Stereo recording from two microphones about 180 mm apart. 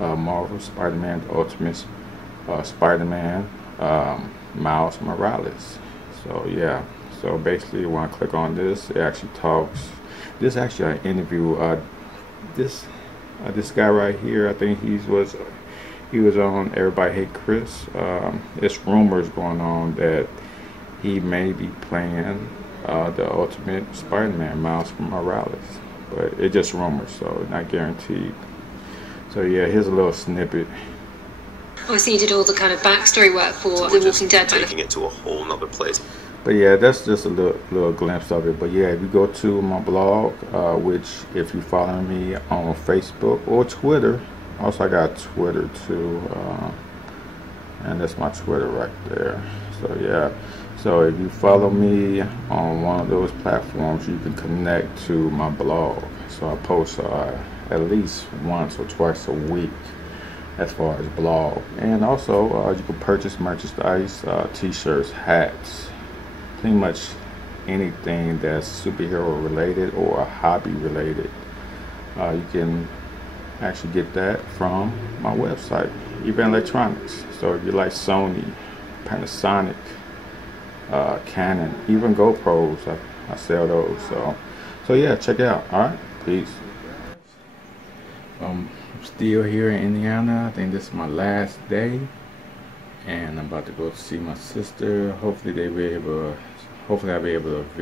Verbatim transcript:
uh, Marvel Spider-Man, the Ultimate uh, Spider-Man, um, Miles Morales. So yeah, so basically when I click on this, it actually talks. This is actually an interview. Uh, this uh, this guy right here, I think he was he was on Everybody Hate Chris. Um, there's rumors going on that he may be playing uh, the Ultimate Spider-Man, Miles Morales, but it's just rumors, so not guaranteed. So yeah, here's a little snippet. Oh, I see you did all the kind of backstory work for so The Walking Dead. Taking it to a whole nother place. But yeah, that's just a little, little glimpse of it. But yeah, if you go to my blog, uh, which if you follow me on Facebook or Twitter, also I got Twitter too, uh, and that's my Twitter right there. So yeah, so if you follow me on one of those platforms, you can connect to my blog. So I post uh, at least once or twice a week as far as blog, and also uh, you can purchase merchandise, uh, t-shirts, hats, pretty much anything that's superhero related or hobby related. Uh, you can actually get that from my website, Event Electronics. So if you like Sony, Panasonic, uh, Canon, even GoPros, I, I sell those. So, so yeah, check it out. All right, peace. Um, I'm still here in Indiana. I think this is my last day, and I'm about to go to see my sister. Hopefully they be able. Hopefully I'll be able to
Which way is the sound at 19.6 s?
Centre (ahead or behind).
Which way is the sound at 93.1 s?
Centre (ahead or behind).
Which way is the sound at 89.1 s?
Centre (ahead or behind).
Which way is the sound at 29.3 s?
Centre (ahead or behind).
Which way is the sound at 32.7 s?
10° right (ahead or behind).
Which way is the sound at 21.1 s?
Centre (ahead or behind).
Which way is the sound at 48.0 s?
Centre (ahead or behind).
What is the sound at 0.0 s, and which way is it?
Speech, centre (ahead or behind).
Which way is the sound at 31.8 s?
25° left (ahead or behind).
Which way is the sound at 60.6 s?
5° right (ahead or behind).